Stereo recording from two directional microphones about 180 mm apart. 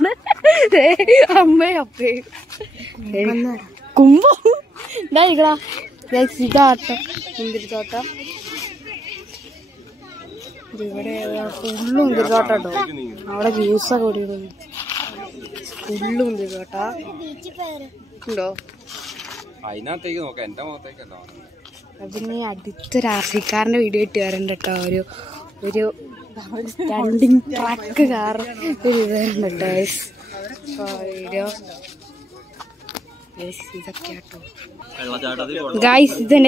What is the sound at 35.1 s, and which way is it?
Speech, 15° right (ahead or behind).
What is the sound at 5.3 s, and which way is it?
Speech, 20° right (ahead or behind).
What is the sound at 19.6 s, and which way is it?
Speech, 35° right (ahead or behind).